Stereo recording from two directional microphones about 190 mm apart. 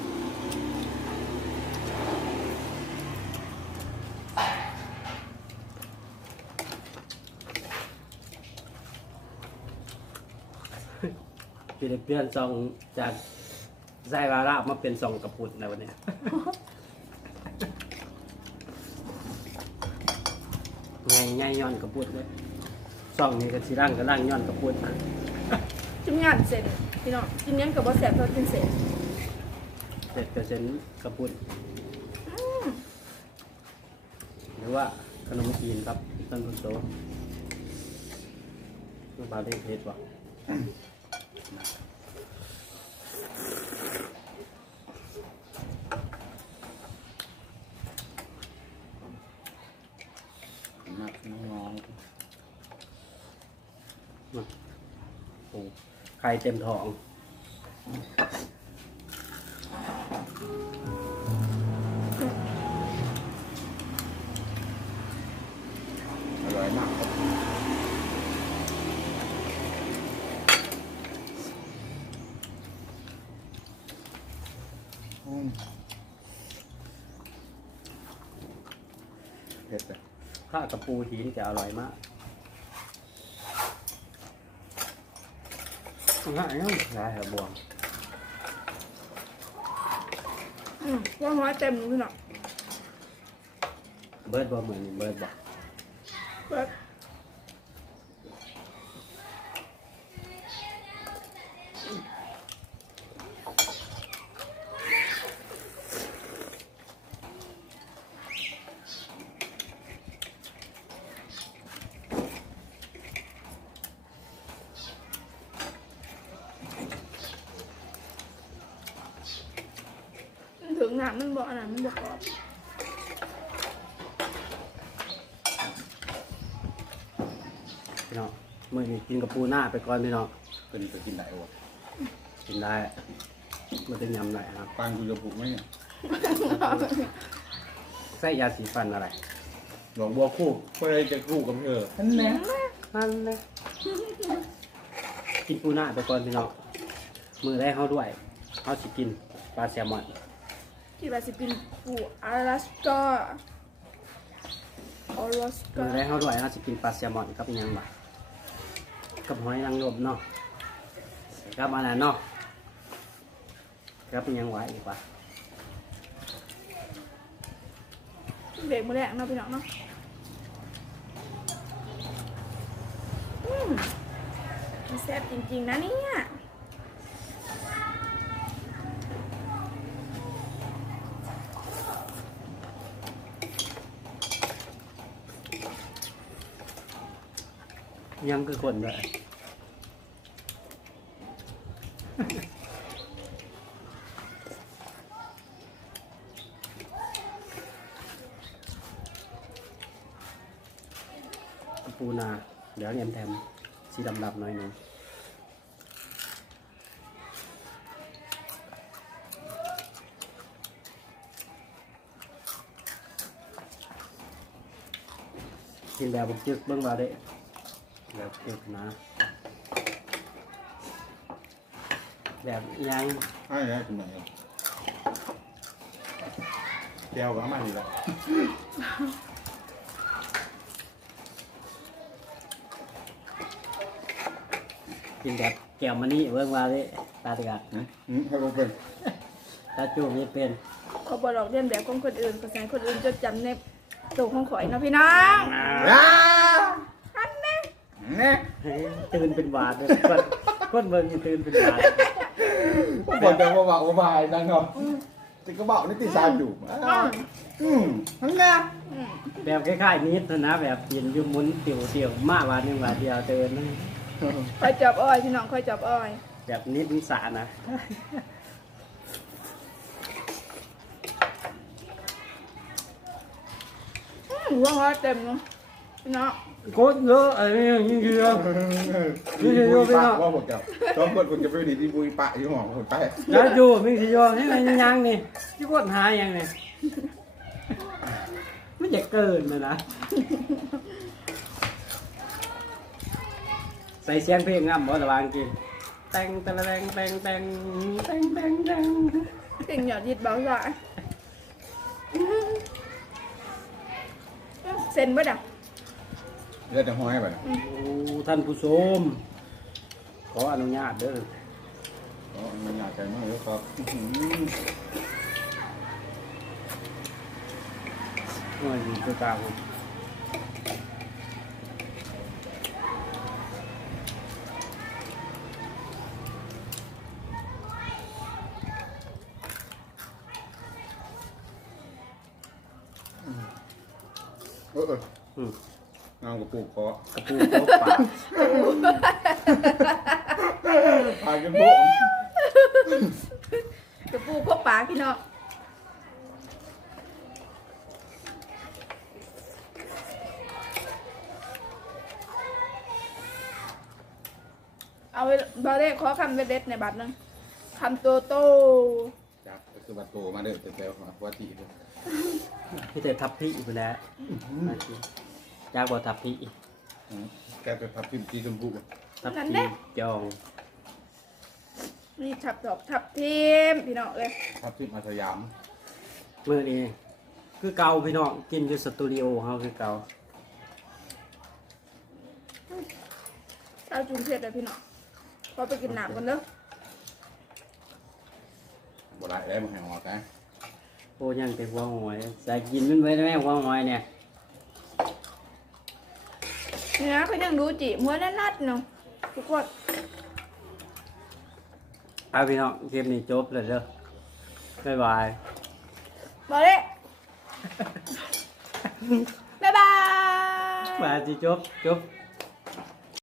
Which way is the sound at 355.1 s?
Centre (ahead or behind).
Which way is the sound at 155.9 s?
15° left (ahead or behind).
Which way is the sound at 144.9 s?
5° left (ahead or behind).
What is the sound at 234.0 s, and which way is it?
Tick-tock, 10° left (ahead or behind).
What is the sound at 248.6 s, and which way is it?
Speech, 15° left (ahead or behind).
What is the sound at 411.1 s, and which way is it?
Speech, 10° left (ahead or behind).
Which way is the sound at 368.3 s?
25° right (ahead or behind).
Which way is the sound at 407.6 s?
15° left (ahead or behind).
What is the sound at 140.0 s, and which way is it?
Speech, 20° right (ahead or behind).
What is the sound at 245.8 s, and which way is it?
Music, 20° right (ahead or behind).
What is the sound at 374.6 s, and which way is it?
Speech, 20° right (ahead or behind).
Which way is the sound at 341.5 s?
Centre (ahead or behind).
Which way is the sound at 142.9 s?
15° left (ahead or behind).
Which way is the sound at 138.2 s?
15° left (ahead or behind).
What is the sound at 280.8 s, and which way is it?
A woman's voice, centre (ahead or behind).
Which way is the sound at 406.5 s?
Centre (ahead or behind).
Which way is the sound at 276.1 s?
Centre (ahead or behind).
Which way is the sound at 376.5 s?
15° left (ahead or behind).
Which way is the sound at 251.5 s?
20° right (ahead or behind).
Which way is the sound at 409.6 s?
Centre (ahead or behind).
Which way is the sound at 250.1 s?
25° right (ahead or behind).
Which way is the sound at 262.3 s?
15° left (ahead or behind).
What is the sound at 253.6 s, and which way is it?
Speech, 25° right (ahead or behind).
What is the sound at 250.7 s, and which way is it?
Speech, 10° left (ahead or behind).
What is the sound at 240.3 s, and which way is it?
Speech, 20° left (ahead or behind).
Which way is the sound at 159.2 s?
15° left (ahead or behind).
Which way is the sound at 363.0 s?
15° left (ahead or behind).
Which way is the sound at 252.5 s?
25° right (ahead or behind).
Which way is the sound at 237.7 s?
25° right (ahead or behind).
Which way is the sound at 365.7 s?
20° left (ahead or behind).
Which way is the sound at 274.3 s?
Centre (ahead or behind).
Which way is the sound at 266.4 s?
15° left (ahead or behind).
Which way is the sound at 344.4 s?
Centre (ahead or behind).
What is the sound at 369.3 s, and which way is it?
Speech, centre (ahead or behind).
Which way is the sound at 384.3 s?
Centre (ahead or behind).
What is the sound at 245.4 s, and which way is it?
Speech, 15° left (ahead or behind).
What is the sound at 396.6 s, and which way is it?
A woman's voice, 5° left (ahead or behind).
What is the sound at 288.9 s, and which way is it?
Speech, 20° left (ahead or behind).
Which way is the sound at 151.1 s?
Centre (ahead or behind).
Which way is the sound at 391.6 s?
5° left (ahead or behind).